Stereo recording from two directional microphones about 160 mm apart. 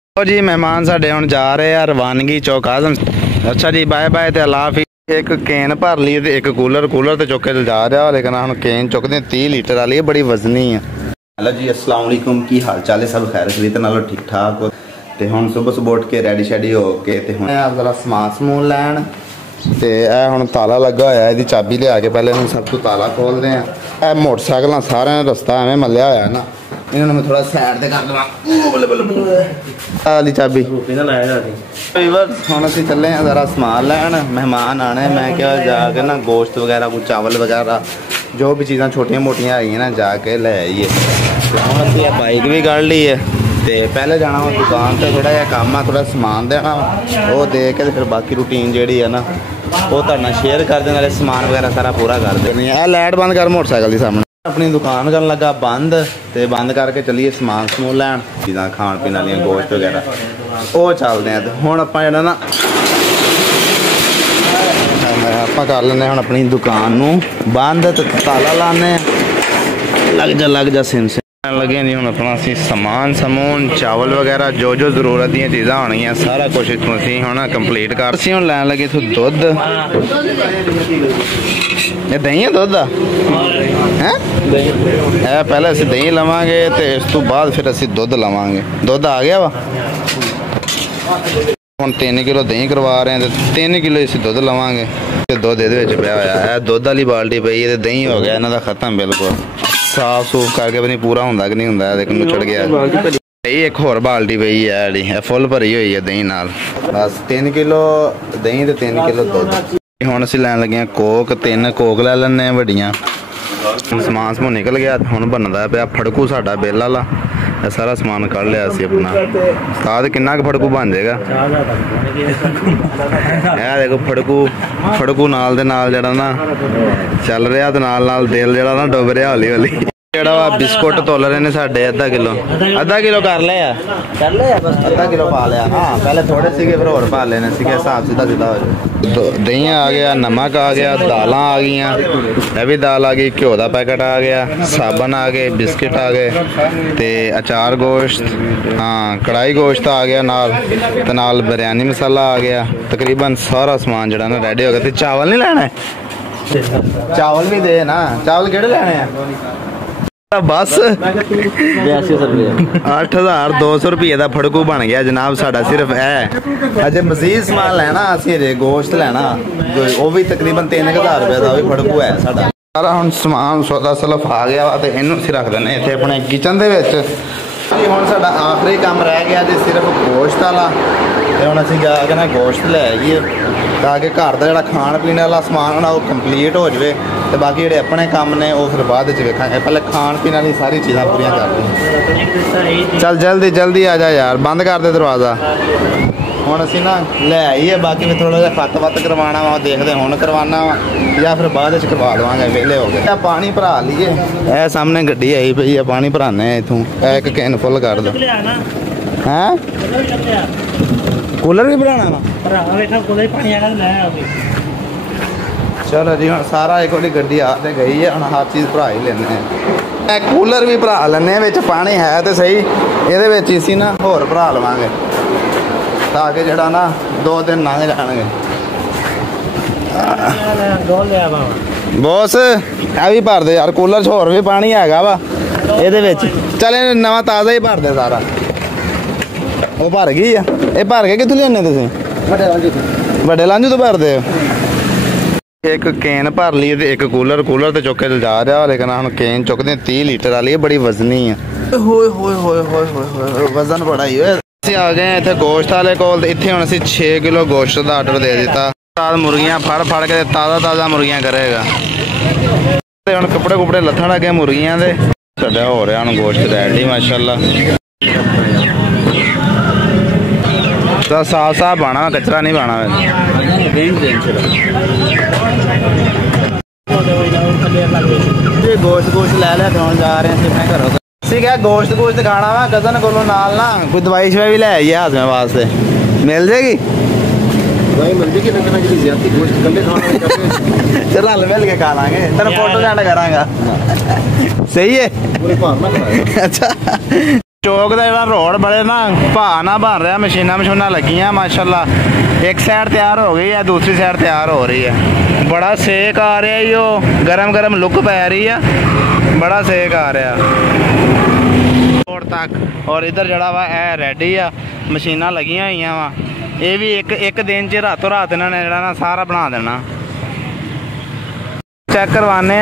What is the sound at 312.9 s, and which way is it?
Speech, 15° right (ahead or behind).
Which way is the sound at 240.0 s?
15° left (ahead or behind).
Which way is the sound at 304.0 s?
5° right (ahead or behind).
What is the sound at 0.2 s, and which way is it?
Speech, 20° left (ahead or behind).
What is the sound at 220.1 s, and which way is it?
A man's voice, 5° left (ahead or behind).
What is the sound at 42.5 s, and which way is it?
Speech, centre (ahead or behind).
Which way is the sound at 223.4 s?
35° left (ahead or behind).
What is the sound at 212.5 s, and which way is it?
Speech, 65° left (ahead or behind).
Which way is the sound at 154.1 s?
Centre (ahead or behind).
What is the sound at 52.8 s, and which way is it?
A man's voice, 15° left (ahead or behind).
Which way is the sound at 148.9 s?
5° left (ahead or behind).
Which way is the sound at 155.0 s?
20° left (ahead or behind).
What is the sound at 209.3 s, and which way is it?
A man's voice, 10° left (ahead or behind).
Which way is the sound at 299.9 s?
15° right (ahead or behind).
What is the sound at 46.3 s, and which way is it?
Speech, centre (ahead or behind).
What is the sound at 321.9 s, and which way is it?
Speech, 5° left (ahead or behind).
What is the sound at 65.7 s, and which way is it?
Speech, centre (ahead or behind).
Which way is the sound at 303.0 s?
40° right (ahead or behind).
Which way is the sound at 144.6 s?
Centre (ahead or behind).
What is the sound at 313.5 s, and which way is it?
Speech, 5° right (ahead or behind).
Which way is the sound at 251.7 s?
5° left (ahead or behind).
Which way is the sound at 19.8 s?
20° left (ahead or behind).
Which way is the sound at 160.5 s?
20° left (ahead or behind).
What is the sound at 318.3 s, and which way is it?
Speech, 10° right (ahead or behind).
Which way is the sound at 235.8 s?
10° right (ahead or behind).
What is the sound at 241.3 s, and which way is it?
Speech, 20° right (ahead or behind).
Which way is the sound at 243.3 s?
5° left (ahead or behind).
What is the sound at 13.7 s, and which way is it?
Speech, centre (ahead or behind).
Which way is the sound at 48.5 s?
Centre (ahead or behind).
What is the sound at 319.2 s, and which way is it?
Speech, 5° left (ahead or behind).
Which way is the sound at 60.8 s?
Centre (ahead or behind).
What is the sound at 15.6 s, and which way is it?
Speech, centre (ahead or behind).